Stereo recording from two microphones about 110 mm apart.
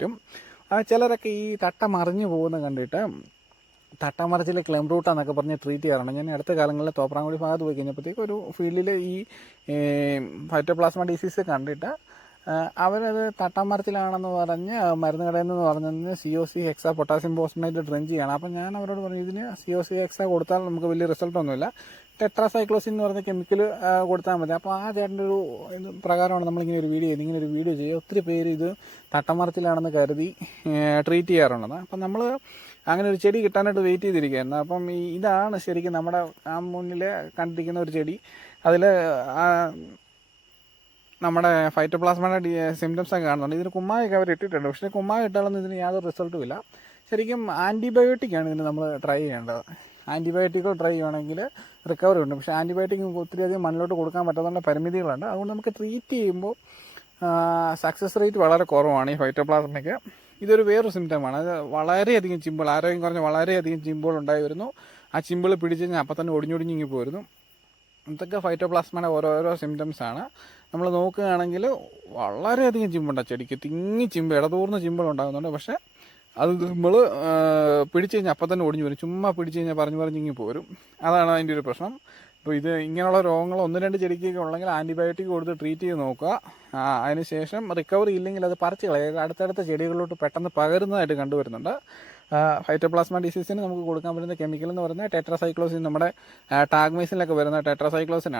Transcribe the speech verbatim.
പറ്റും. ചിലരൊക്കെ ഈ തട്ട മറിഞ്ഞു പോകുന്ന കണ്ടിട്ട് തട്ടമറിച്ചിൽ ക്ലെം റൂട്ടാന്നൊക്കെ പറഞ്ഞ് ട്രീറ്റ് ചെയ്യാറുണ്ട്. ഞാൻ അടുത്ത കാലങ്ങളിൽ തോപ്രാംകുടി ഭാഗത്ത് പോയി കഴിഞ്ഞപ്പോഴത്തേക്ക് ഒരു ഫീൽഡിൽ ഈ ഫൈറ്റോപ്ലാസ്മ ഡിസീസ് കണ്ടിട്ട് അവരത് തട്ടമറിച്ചിലാണെന്ന് പറഞ്ഞ് മരുന്ന് കടയിൽ നിന്ന് പറഞ്ഞതിന് C O C hexa potassium phosphate ഡ്രിഞ്ച് ചെയ്യണം. അപ്പം ഞാൻ അവരോട് പറഞ്ഞു ഇതിന് സി ഒ സി ഹെക്സാ കൊടുത്താൽ നമുക്ക് വലിയ റിസൾട്ടൊന്നുമില്ല, ടെട്രാസൈക്ലോസിൻ എന്ന് പറഞ്ഞ കെമിക്കൽ കൊടുത്താൽ മതി. അപ്പോൾ ആ ചേട്ടൻ്റെ ഒരു ഇത് പ്രകാരമാണ് നമ്മളിങ്ങനെ ഒരു വീഡിയോ ചെയ്ത് ഇങ്ങനെ ഒരു വീഡിയോ ചെയ്യുക. ഒത്തിരി പേര് ഇത് തട്ടമറിച്ചിലാണെന്ന് കരുതി ട്രീറ്റ് ചെയ്യാറുള്ളത്. അപ്പം നമ്മൾ അങ്ങനെ ഒരു ചെടി കിട്ടാനായിട്ട് വെയിറ്റ് ചെയ്തിരിക്കുകയായിരുന്നു. അപ്പം ഈ ഇതാണ് ശരിക്കും നമ്മുടെ ആ മുന്നിൽ കണ്ടിരിക്കുന്ന ഒരു ചെടി. അതിൽ നമ്മുടെ ഫൈറ്റോപ്ലാസ്മയുടെ ഡി സിംറ്റംസൊക്കെ കാണുന്നുണ്ട്. ഇതിന് കുമ്മായൊക്കെ അവർ ഇട്ടിട്ടുണ്ട്. പക്ഷേ കുമ്മായ ഇട്ടാലൊന്നും ഇതിന് യാതൊരു റിസൾട്ടും ഇല്ല. ശരിക്കും ആൻറ്റിബയോട്ടിക്കാണ് ഇതിന് നമ്മൾ ട്രൈ ചെയ്യേണ്ടത്. ആൻറ്റിബയോട്ടിക്കോ ട്രൈ ചെയ്യുകയാണെങ്കിൽ റിക്കവറി ഉണ്ട്. പക്ഷേ ആൻറ്റിബയോട്ടിക് ഒത്തിരി അധികം മണ്ണിലോട്ട് കൊടുക്കാൻ പറ്റാത്ത പരിമിതികളുണ്ട്. അതുകൊണ്ട് നമുക്ക് ട്രീറ്റ് ചെയ്യുമ്പോൾ സക്സസ് റേറ്റ് വളരെ കുറവാണ് ഈ ഫൈറ്റോപ്ലാസ്മയ്ക്ക്. ഇതൊരു വേറൊരു സിംറ്റമാണ്. അത് വളരെയധികം ചിമ്പിൾ, ആരോഗ്യം കുറഞ്ഞ വളരെയധികം ചിമ്പിൾ ഉണ്ടായി വരുന്നു. ആ ചിമ്പിൾ പിടിച്ച് കഴിഞ്ഞാൽ അപ്പം തന്നെ ഒടിഞ്ഞൊടിഞ്ഞിങ്ങി പോരുന്നു. ഇതൊക്കെ ഫൈറ്റോപ്ലാസ്മയുടെ ഓരോരോ സിംറ്റംസാണ്. നമ്മൾ നോക്കുകയാണെങ്കിൽ വളരെയധികം ചിമ്പുണ്ടാകും ചെടിക്ക്. തിങ്ങി ചിമ്പ്, ഇടതൂർന്ന് ചിമ്പുകളുണ്ടാകുന്നുണ്ട്. പക്ഷേ അത് നമ്മൾ പിടിച്ച് കഴിഞ്ഞാൽ അപ്പം തന്നെ ഒടിഞ്ഞു വരും. ചുമ്മാ പിടിച്ച് കഴിഞ്ഞാൽ പറഞ്ഞു പറഞ്ഞിങ്ങി പോരും. അതാണ് അതിൻ്റെ ഒരു പ്രശ്നം. അപ്പോൾ ഇത് ഇങ്ങനെയുള്ള രോഗങ്ങൾ ഒന്ന് രണ്ട് ചെടിക്കൊക്കെ ഉള്ളെങ്കിൽ ആൻറ്റിബയോട്ടിക് കൊടുത്ത് ട്രീറ്റ് ചെയ്ത് നോക്കുക. അതിന് ശേഷം റിക്കവറി ഇല്ലെങ്കിൽ അത് പറിച്ച് കളയുക. അടുത്തടുത്ത ചെടികളിലോട്ട് പെട്ടെന്ന് പകരുന്നതായിട്ട് കണ്ടുവരുന്നുണ്ട്. ഫൈറ്റോപ്ലാസ്മ ഡിസീസിന് നമുക്ക് കൊടുക്കാൻ പറ്റുന്ന കെമിക്കൽ എന്ന് പറയുന്നത് ടെട്രാസൈക്ലോസിൻ, നമ്മുടെ ടാഗ്മൈസിലൊക്കെ വരുന്ന ടെട്രാസൈക്ലോസിനാണ്.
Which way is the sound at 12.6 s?
25° left (ahead or behind).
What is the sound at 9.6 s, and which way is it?
Speech, 10° left (ahead or behind).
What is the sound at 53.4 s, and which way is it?
Speech, 45° left (ahead or behind).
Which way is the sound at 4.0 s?
25° left (ahead or behind).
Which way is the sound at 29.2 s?
30° left (ahead or behind).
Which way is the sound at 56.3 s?
25° left (ahead or behind).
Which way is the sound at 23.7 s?
30° left (ahead or behind).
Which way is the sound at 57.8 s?
40° left (ahead or behind).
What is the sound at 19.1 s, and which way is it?
Speech, 30° left (ahead or behind).